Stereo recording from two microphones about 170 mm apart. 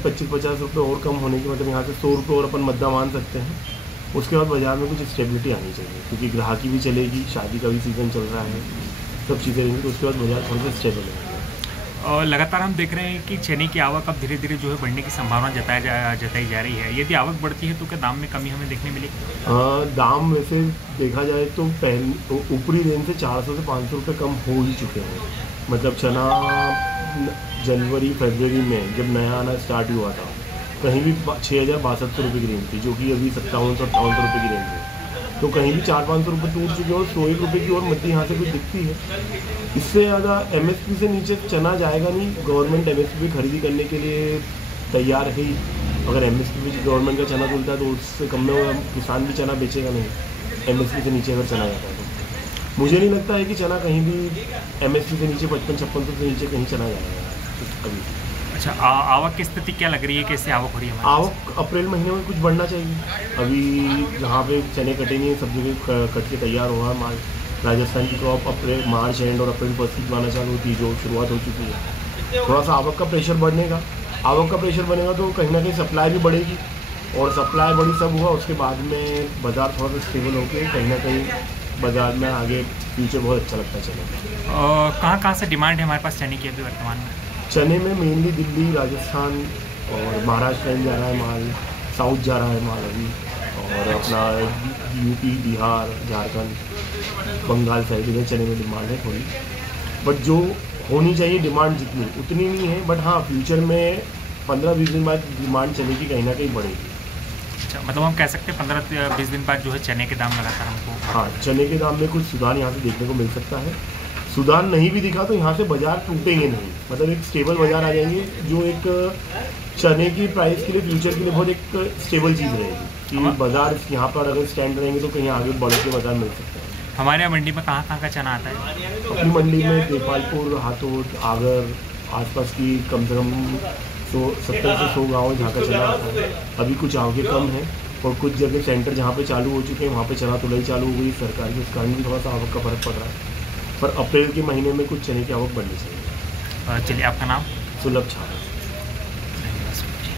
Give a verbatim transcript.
पच्चीस पचास रुपये और कम होने की, मतलब यहाँ से सौ रुपये और अपन मद्दा मान सकते हैं। उसके बाद बाज़ार में कुछ स्टेबिलिटी आनी चाहिए, क्योंकि ग्राहकी भी चलेगी, शादी का भी सीज़न चल रहा है, सब चीज़ें रहेंगी, तो उसके बाद बाज़ार थोड़ा सा स्टेबल है। और लगातार हम देख रहे हैं कि चने की आवक अब धीरे धीरे जो है बढ़ने की संभावना जताया जा जताई जा रही है। यदि आवक बढ़ती है तो क्या दाम में कमी हमें देखने मिलेगी? दाम वैसे देखा जाए तो पहले ऊपरी रेंज से चार सौ से पाँच सौ रुपये कम हो ही चुके हैं। मतलब चना जनवरी फरवरी में जब नया आना स्टार्ट हुआ था, कहीं भी छः हज़ार बासठ सौ रुपये की रेंज थी, जो कि अभी सत्तावन सौ अट्ठावन सौ रुपये की रेंज है। तो कहीं भी चार पाँच सौ रुपये टूट चुके हैं और सौ एक रुपये की और मद्दी यहाँ से कुछ दिखती है। इससे ज़्यादा एमएसपी से नीचे चना जाएगा नहीं। गवर्नमेंट एमएसपी पे खरीदी करने के लिए तैयार है ही। अगर एमएसपी पे गवर्नमेंट का चना खुलता है तो उससे कम में किसान भी चना बेचेगा नहीं। एमएसपी से नीचे अगर चना जाता है तो मुझे नहीं लगता है कि चना कहीं भी एमएसपी से नीचे पचपन छप्पन सौ से नीचे कहीं चना जाएगा अभी। अच्छा, आवक की स्थिति क्या लग रही है, कैसे आवक हो रही है? आवक अप्रैल महीने में कुछ बढ़ना चाहिए। अभी जहाँ पे चने कटेंगे सब जगह कट के तैयार हुआ माल। राजस्थान की क्रॉप अप्रैल मार्च एंड और अप्रैल फर्स्ट वीक माना चालू होती है, जो शुरुआत हो चुकी है। थोड़ा सा आवक का प्रेशर बढ़ेगा। आवक का प्रेशर बनेगा तो कहीं ना कहीं सप्लाई भी बढ़ेगी, और सप्लाई बड़ी सब हुआ उसके बाद में बाज़ार थोड़ा सा स्टेबल होकर कहीं ना कहीं बाज़ार में आगे फ्यूचर बहुत अच्छा लगता चलेगा। कहाँ कहाँ से डिमांड है हमारे पास चने की अभी वर्तमान में? चने में मेनली दिल्ली, राजस्थान और महाराष्ट्र जा रहा है माल, साउथ जा रहा है माल अभी, और अपना यूपी, बिहार, झारखंड, बंगाल साइड इधर चने में डिमांड है थोड़ी। बट जो होनी चाहिए डिमांड जितनी उतनी नहीं है। बट हाँ, फ्यूचर में पंद्रह बीस दिन बाद डिमांड चने की कहीं ना कहीं बढ़ेगी। अच्छा, मतलब हम कह सकते हैं पंद्रह बीस दिन बाद जो है चने के दाम लगातार हमको, हाँ, चने के दाम में कुछ सुधार यहाँ से देखने को मिल सकता है। सुधार नहीं भी दिखा तो यहाँ से बाज़ार टूटेंगे नहीं, मतलब एक स्टेबल बाज़ार आ जाएंगे, जो एक चने की प्राइस के लिए फ्यूचर के लिए बहुत एक स्टेबल चीज़ रहेगी कि बाज़ार यहाँ पर अगर स्टैंड रहेंगे तो कहीं आगे बढ़ के बाज़ार मिल सकता है। हमारे यहाँ मंडी में कहाँ कहाँ का चना आता है? अपनी मंडी में देपालपुर, हाथोट, आगर, आसपास की कम से कम सौ सत्तर से सौ गाँव जहाँ का चना आता है। अभी कुछ आगे कम है और कुछ जगह सेंटर जहाँ पे चालू हो चुके हैं वहाँ पे चना तुलाई चालू हो गई सरकार की, उस कारण भी थोड़ा सा आवक का फर्क पड़ रहा है। पर अप्रैल के महीने में कुछ चने की आवक बढ़नी चाहिए। चलिए, आपका नाम? सुलभ छा।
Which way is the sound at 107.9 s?
10° right (ahead or behind).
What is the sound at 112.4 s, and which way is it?
Speech, 25° left (ahead or behind).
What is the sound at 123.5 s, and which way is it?
Speech, 25° left (ahead or behind).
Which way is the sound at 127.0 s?
10° right (ahead or behind).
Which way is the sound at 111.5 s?
35° left (ahead or behind).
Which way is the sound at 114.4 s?
10° left (ahead or behind).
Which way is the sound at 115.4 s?
25° left (ahead or behind).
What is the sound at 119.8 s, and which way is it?
Speech, 35° left (ahead or behind).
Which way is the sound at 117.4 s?
25° left (ahead or behind).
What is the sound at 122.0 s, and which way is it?
Speech, 35° left (ahead or behind).